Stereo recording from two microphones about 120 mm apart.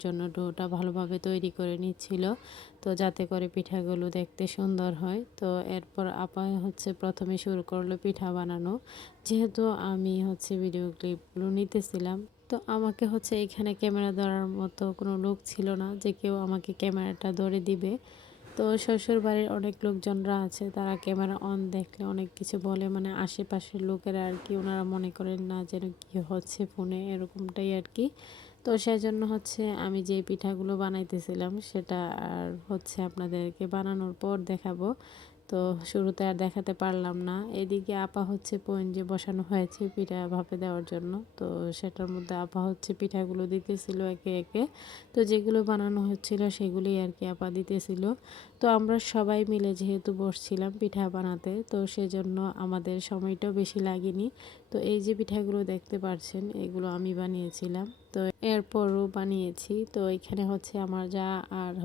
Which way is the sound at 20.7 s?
50° left (ahead or behind).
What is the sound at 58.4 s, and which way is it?
A woman's voice, 55° left (ahead or behind).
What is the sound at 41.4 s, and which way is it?
A woman's voice, 40° left (ahead or behind).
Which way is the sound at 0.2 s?
50° left (ahead or behind).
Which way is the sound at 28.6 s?
35° left (ahead or behind).